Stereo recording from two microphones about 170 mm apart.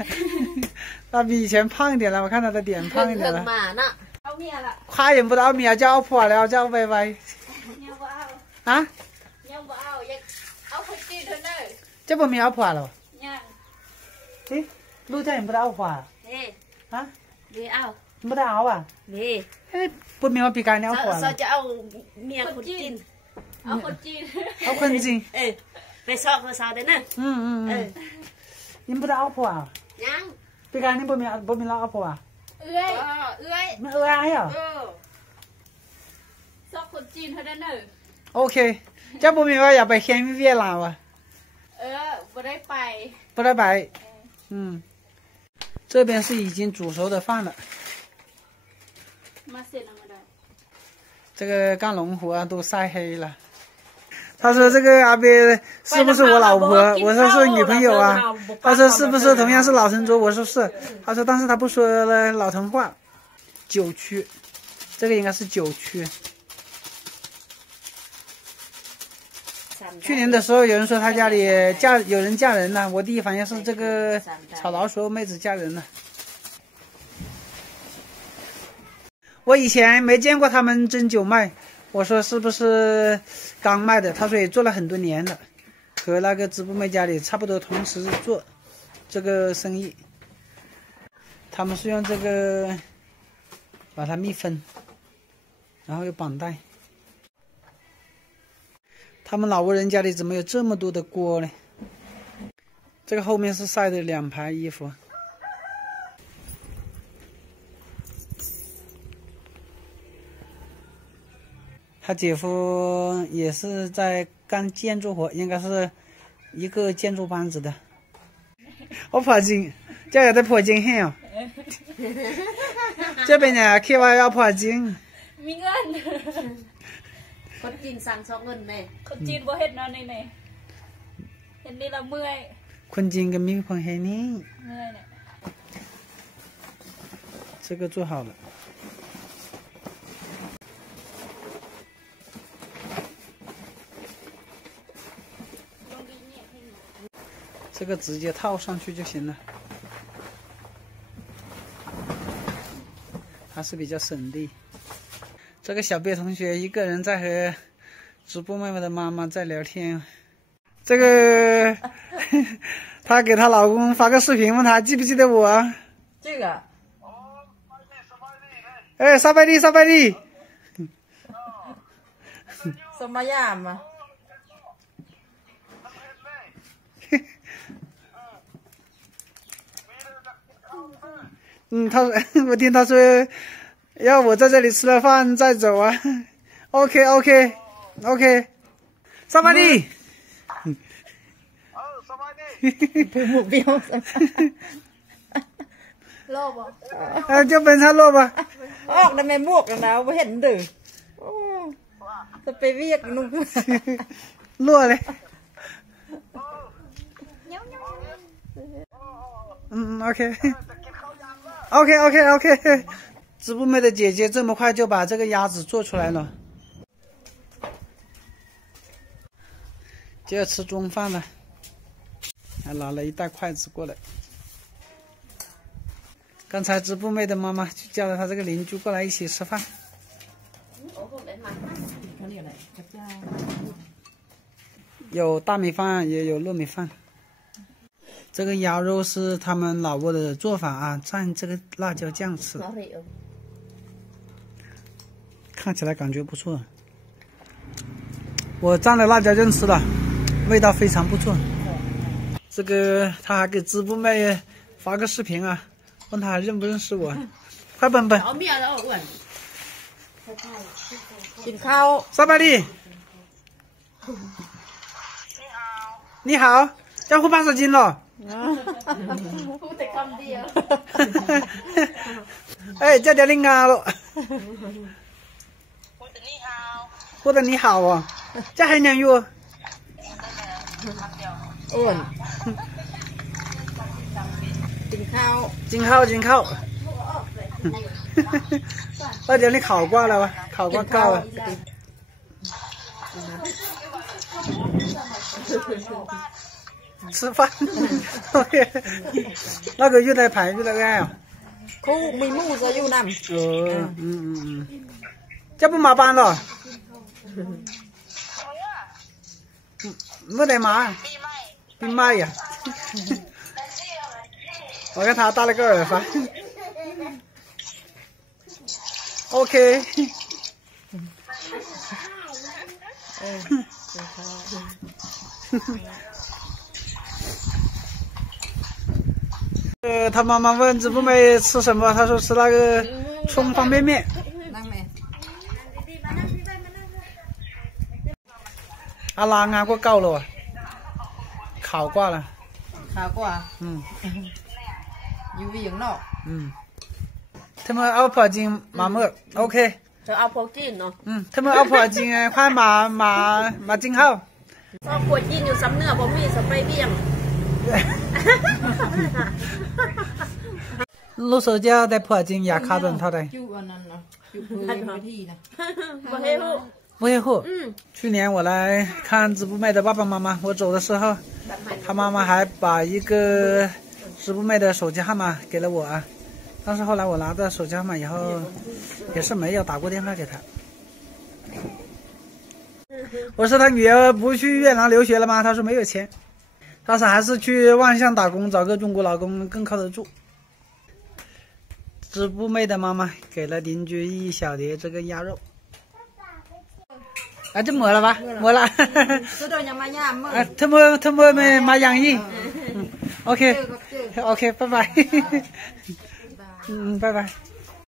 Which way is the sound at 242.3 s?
15° left (ahead or behind).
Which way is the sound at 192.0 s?
Centre (ahead or behind).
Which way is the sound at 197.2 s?
15° right (ahead or behind).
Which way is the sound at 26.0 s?
40° right (ahead or behind).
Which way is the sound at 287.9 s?
5° right (ahead or behind).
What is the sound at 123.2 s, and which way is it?
Speech, centre (ahead or behind).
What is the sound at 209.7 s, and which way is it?
Speech, 10° right (ahead or behind).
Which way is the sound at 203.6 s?
Centre (ahead or behind).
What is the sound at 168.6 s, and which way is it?
A man's voice, 5° right (ahead or behind).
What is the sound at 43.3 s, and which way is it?
Speech, 5° right (ahead or behind).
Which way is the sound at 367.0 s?
Centre (ahead or behind).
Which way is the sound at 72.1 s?
5° right (ahead or behind).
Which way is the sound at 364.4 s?
40° left (ahead or behind).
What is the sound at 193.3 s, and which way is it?
Speech, 90° right.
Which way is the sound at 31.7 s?
10° left (ahead or behind).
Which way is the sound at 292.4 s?
Centre (ahead or behind).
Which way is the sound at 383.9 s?
10° left (ahead or behind).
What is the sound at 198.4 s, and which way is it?
A man's voice, 55° right (ahead or behind).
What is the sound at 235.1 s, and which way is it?
Speech, 10° right (ahead or behind).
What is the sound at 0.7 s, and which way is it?
Speech, 5° right (ahead or behind).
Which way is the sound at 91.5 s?
Centre (ahead or behind).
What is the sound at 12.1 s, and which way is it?
Speech, 5° right (ahead or behind).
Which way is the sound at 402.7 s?
5° right (ahead or behind).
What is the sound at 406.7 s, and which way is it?
Speech, 20° right (ahead or behind).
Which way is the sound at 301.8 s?
30° left (ahead or behind).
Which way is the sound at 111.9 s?
10° right (ahead or behind).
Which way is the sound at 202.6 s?
70° right (ahead or behind).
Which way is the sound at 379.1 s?
10° right (ahead or behind).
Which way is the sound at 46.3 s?
Centre (ahead or behind).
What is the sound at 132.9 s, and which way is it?
Speech, 5° right (ahead or behind).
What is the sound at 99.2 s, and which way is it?
A man's voice, centre (ahead or behind).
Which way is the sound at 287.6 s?
10° right (ahead or behind).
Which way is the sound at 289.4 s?
10° right (ahead or behind).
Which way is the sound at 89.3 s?
Centre (ahead or behind).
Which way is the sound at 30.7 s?
10° right (ahead or behind).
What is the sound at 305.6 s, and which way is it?
Speech, 10° right (ahead or behind).